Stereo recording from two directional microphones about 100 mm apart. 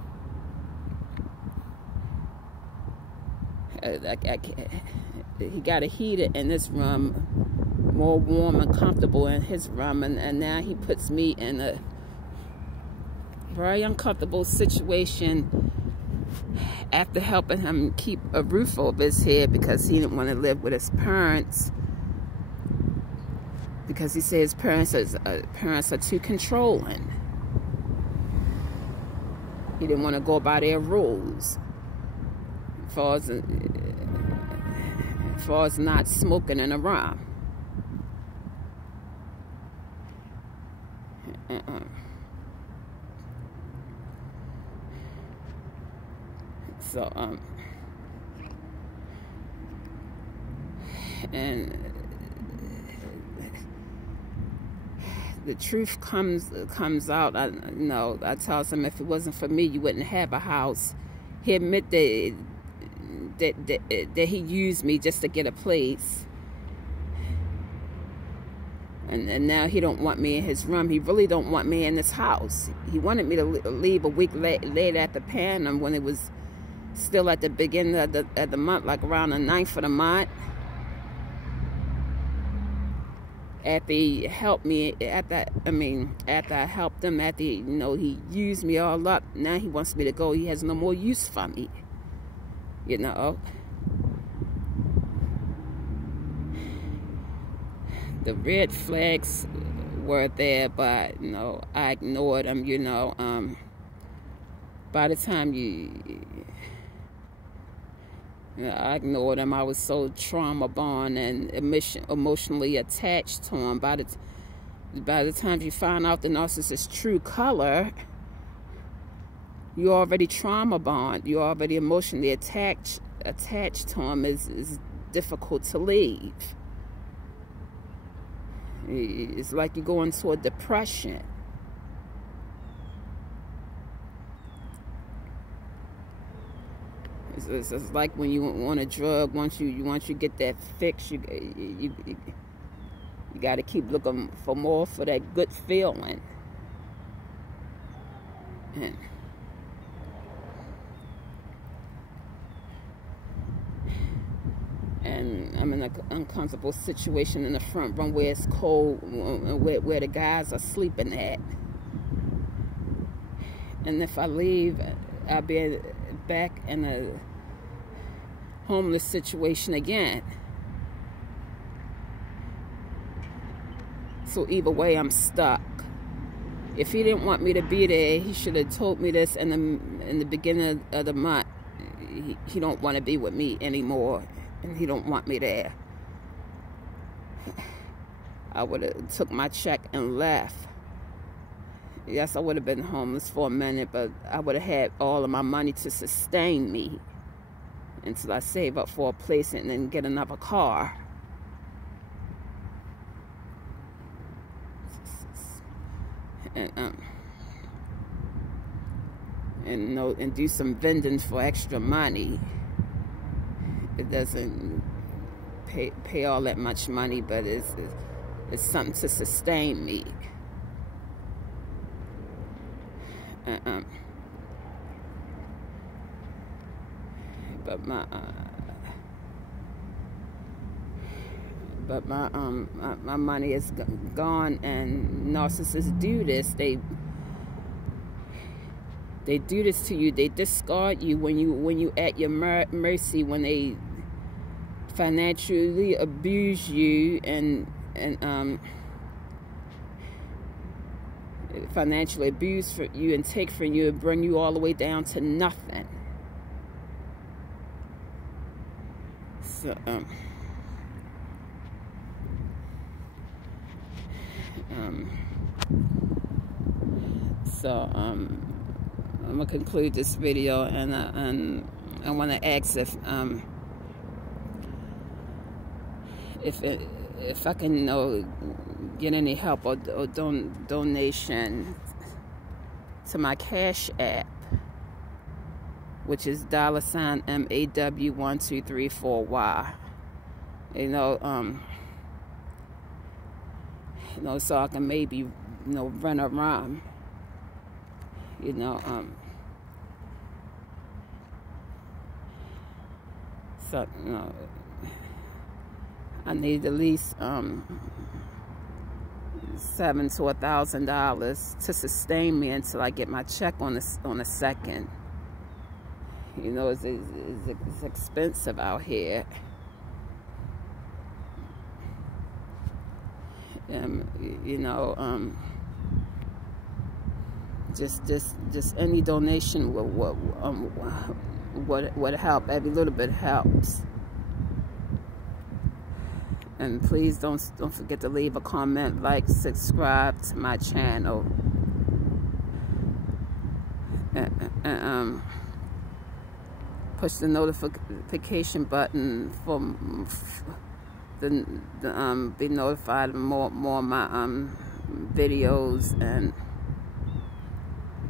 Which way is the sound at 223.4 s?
45° right (ahead or behind).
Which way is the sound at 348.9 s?
45° right (ahead or behind).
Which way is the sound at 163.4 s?
50° right (ahead or behind).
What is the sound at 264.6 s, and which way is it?
Speech, 65° right (ahead or behind).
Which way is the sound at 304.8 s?
55° right (ahead or behind).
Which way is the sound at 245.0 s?
50° right (ahead or behind).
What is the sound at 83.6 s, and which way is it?
Speech, 40° right (ahead or behind).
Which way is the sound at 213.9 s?
45° right (ahead or behind).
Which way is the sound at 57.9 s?
40° right (ahead or behind).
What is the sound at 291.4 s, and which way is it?
Speech, 75° right (ahead or behind).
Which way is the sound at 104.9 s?
55° right (ahead or behind).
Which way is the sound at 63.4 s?
45° right (ahead or behind).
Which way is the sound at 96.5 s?
55° right (ahead or behind).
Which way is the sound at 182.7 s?
50° right (ahead or behind).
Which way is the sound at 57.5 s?
60° right (ahead or behind).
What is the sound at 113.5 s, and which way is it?
Speech, 75° right (ahead or behind).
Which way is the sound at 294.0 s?
55° right (ahead or behind).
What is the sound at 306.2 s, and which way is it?
Speech, 50° right (ahead or behind).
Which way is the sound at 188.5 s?
35° right (ahead or behind).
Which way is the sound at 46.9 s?
50° right (ahead or behind).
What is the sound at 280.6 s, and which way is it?
Speech, 35° right (ahead or behind).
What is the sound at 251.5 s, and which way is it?
Speech, 50° right (ahead or behind).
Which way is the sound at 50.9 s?
55° right (ahead or behind).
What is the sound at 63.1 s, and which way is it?
Vehicle, 60° right (ahead or behind).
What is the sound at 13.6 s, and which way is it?
Speech, 55° right (ahead or behind).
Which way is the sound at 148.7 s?
50° right (ahead or behind).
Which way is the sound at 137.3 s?
45° right (ahead or behind).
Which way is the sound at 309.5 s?
30° right (ahead or behind).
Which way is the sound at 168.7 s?
55° right (ahead or behind).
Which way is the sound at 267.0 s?
70° right (ahead or behind).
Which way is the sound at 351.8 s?
25° right (ahead or behind).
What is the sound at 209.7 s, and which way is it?
Speech, 50° right (ahead or behind).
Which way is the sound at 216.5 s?
50° right (ahead or behind).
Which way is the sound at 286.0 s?
40° right (ahead or behind).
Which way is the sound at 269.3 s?
85° right.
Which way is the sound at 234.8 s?
50° right (ahead or behind).